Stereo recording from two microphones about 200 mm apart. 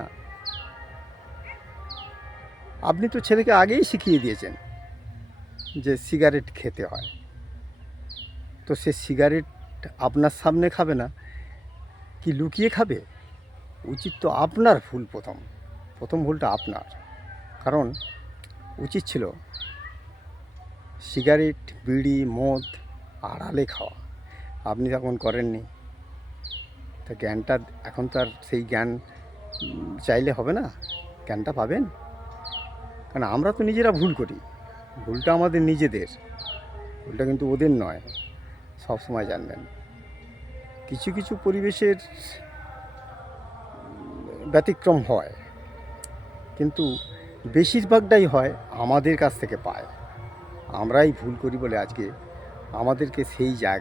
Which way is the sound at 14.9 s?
Centre (ahead or behind).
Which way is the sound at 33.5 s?
15° right (ahead or behind).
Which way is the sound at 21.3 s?
15° right (ahead or behind).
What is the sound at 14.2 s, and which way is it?
Speech, 20° right (ahead or behind).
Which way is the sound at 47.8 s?
20° right (ahead or behind).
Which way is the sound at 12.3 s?
15° right (ahead or behind).